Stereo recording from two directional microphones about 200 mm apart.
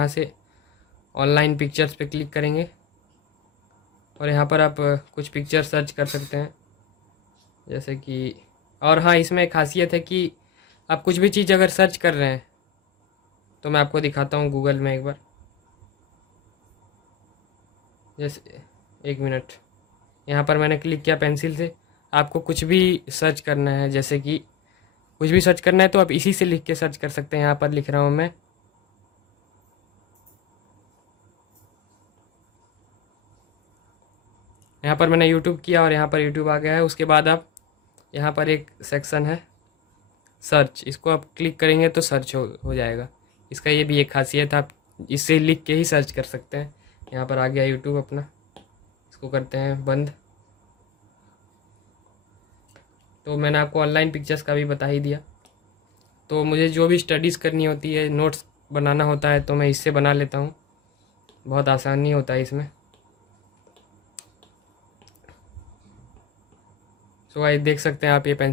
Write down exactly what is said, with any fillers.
यहाँ से online pictures पे क्लिक करेंगे और यहाँ पर आप कुछ पिक्चर सर्च कर सकते हैं जैसे कि, और हाँ इसमें एक खासियत है कि आप कुछ भी चीज़ अगर सर्च कर रहे हैं तो मैं आपको दिखाता हूँ गूगल में एक बार। जैसे एक मिनट, यहाँ पर मैंने क्लिक किया पेंसिल से। आपको कुछ भी सर्च करना है, जैसे कि कुछ भी सर्च करना है तो आप इसी से लिख के सर्च कर सकते हैं। यहाँ पर लिख रहा हूँ मैं यहाँ पर मैंने यूट्यूब किया और यहाँ पर यूट्यूब आ गया है। उसके बाद आप यहाँ पर एक सेक्शन है सर्च, इसको आप क्लिक करेंगे तो सर्च हो हो जाएगा। इसका ये भी एक खासियत है, आप इससे लिख के ही सर्च कर सकते हैं। यहाँ पर आ गया यूट्यूब अपना, इसको करते हैं बंद। तो मैंने आपको ऑनलाइन पिक्चर्स का भी बता ही दिया। तो मुझे जो भी स्टडीज़ करनी होती है, नोट्स बनाना होता है तो मैं इससे बना लेता हूँ, बहुत आसानी होता है इसमें। सो so, देख सकते हैं आप ये पेन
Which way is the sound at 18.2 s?
60° left (ahead or behind).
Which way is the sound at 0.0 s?
60° left (ahead or behind).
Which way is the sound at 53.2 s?
60° left (ahead or behind).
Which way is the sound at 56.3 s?
60° left (ahead or behind).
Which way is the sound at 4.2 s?
60° left (ahead or behind).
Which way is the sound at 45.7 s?
55° left (ahead or behind).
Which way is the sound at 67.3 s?
60° left (ahead or behind).